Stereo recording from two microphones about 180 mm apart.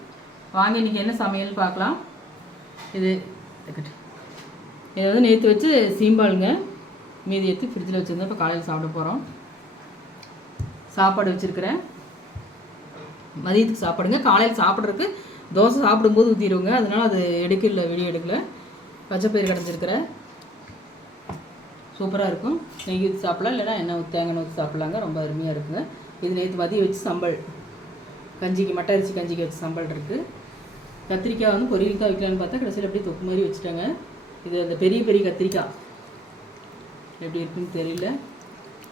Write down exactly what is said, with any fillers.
வாங்க இன்றைக்கி என்ன சமையல் பார்க்கலாம். இது இதை வந்து நேற்று வச்சு சீம்பாலுங்க, மீதி எடுத்து ஃப்ரிட்ஜில் வச்சுருந்தேன். இப்போ காலையில் சாப்பிட போகிறோம். சாப்பாடு வச்சுருக்கிறேன், மதியத்துக்கு சாப்பாடுங்க. காலையில் சாப்பிட்றதுக்கு தோசை சாப்பிடும்போது ஊற்றிடுவோங்க, அதனால் அது எடுக்கல, வீடியோ எடுக்கல. பச்சைப்பயிறு கிடச்சிருக்கிறேன், சூப்பராக இருக்கும். நெய் ஊற்றி சாப்பிடலாம், இல்லைனா எண்ணெய் ஊற்றி தேங்காய் ஊற்றி சாப்பிட்லாங்க, ரொம்ப அருமையாக இருக்குங்க. இது நேற்று மதியம் வச்சு சம்பல், கஞ்சிக்கு மட்டை அரிசி கஞ்சிக்கு வச்சு சம்பல் இருக்குது. கத்திரிக்காய் வந்து பொரியல் தான் வைக்கலான்னு பார்த்தா கடைசியில் அப்படியே தொக்கு மாதிரி வச்சுட்டாங்க. இது அந்த பெரிய பெரிய கத்திரிக்காய் எப்படி இருக்குன்னு தெரியல.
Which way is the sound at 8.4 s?
30° left (ahead or behind).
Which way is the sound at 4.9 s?
30° left (ahead or behind).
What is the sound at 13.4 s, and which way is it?
A man's voice, 35° left (ahead or behind).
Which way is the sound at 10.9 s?
20° left (ahead or behind).